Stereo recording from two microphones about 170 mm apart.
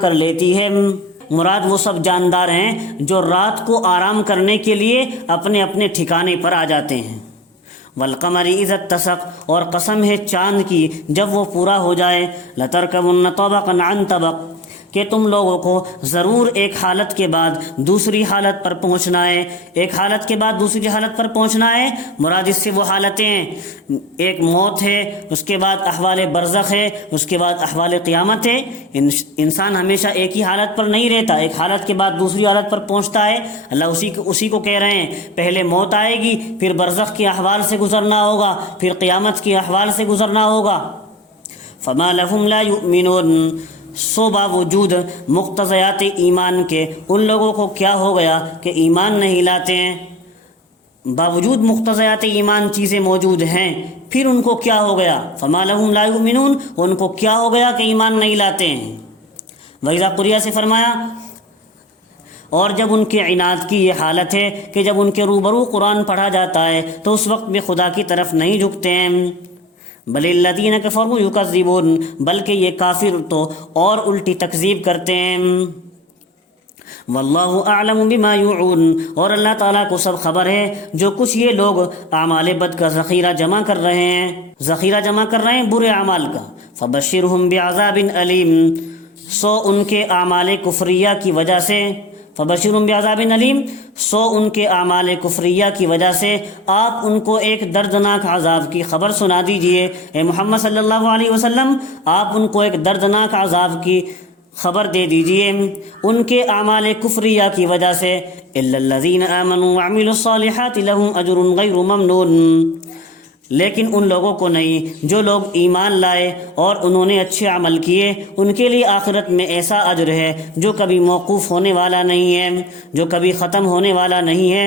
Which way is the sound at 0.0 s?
30° left (ahead or behind).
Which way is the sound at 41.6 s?
40° left (ahead or behind).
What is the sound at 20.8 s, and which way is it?
A man's voice, 50° left (ahead or behind).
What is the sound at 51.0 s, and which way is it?
Speech, 50° left (ahead or behind).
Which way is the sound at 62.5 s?
45° left (ahead or behind).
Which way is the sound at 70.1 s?
50° left (ahead or behind).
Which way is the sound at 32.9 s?
45° left (ahead or behind).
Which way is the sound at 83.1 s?
45° left (ahead or behind).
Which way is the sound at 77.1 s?
50° left (ahead or behind).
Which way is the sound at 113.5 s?
50° left (ahead or behind).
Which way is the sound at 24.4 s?
55° left (ahead or behind).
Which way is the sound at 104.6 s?
40° left (ahead or behind).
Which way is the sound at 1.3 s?
45° left (ahead or behind).